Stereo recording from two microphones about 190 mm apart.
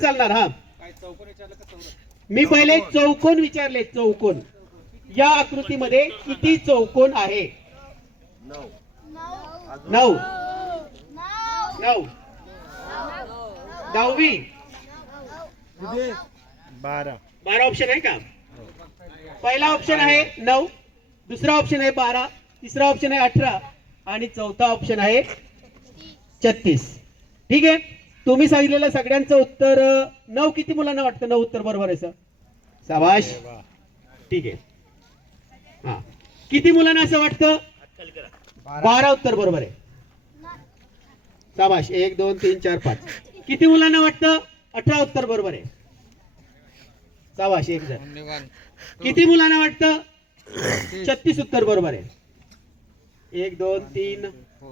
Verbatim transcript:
चालणार. हा मी पहिले चौकोन विचारले. चौकोन या आकृतीमध्ये किती चौकोन आहे? नऊ. नऊ. दहावी बारा. बारा ऑप्शन आहे का? पहिला ऑप्शन आहे नऊ, दुसरा ऑप्शन आहे बारा, तिसरा ऑप्शन आहे अठरा आणि चौथा ऑप्शन आहे छत्तीस. ठीक आहे, तुम्ही सांगितलेलं सगळ्यांचं उत्तर नऊ. किती मुलांना वाटतं नऊ उत्तर बरोबर आहे? सर शाबाश. ठीक आहे. हा किती मुलांना असं वाटतं बारा उत्तर बरोबर आहे? शाबाश. एक दोन तीन चार पाच. किती मुलांना वाटतं अठरा उत्तर बरोबर आहे? शाबाश. एक जण. किती मुलांना वाटतं छत्तीस उत्तर बरोबर आहे? एक दोन तीन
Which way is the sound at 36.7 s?
60° left (ahead or behind).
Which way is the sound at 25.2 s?
20° right (ahead or behind).